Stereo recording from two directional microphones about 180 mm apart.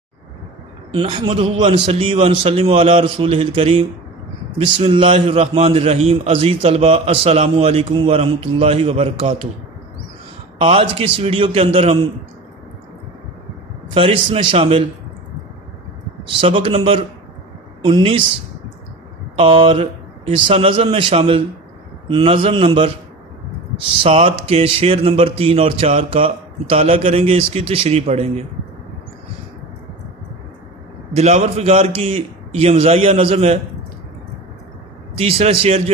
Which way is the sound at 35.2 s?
35° right (ahead or behind).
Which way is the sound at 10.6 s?
30° right (ahead or behind).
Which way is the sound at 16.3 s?
30° right (ahead or behind).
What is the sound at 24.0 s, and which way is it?
Speech, 35° right (ahead or behind).